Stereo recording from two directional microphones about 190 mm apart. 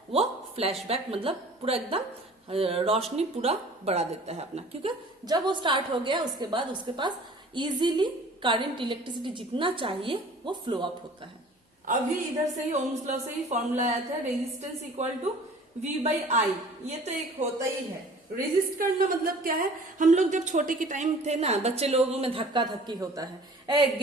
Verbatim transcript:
वो फ्लैशबैक मतलब पूरा एकदम रोशनी पूरा बढ़ा देता है अपना, क्योंकि जब वो स्टार्ट हो गया उसके बाद उसके पास इजीली करंट इलेक्ट्रिसिटी जितना चाहिए वो फ्लो आउट होता है। अभी इधर से ही ओम्स लॉ से ही फॉर्मूला आया था, resistance equal to we by I, ये तो एक होता ही है। रेजिस्ट करना मतलब क्या है, हम लोग जब छोटे के टाइम थे ना, बच्चे लोगों में धक्का धक्की होता है, ए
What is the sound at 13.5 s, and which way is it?
A woman's voice, 35° right (ahead or behind).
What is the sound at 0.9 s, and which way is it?
Speech, 30° right (ahead or behind).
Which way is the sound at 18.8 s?
50° right (ahead or behind).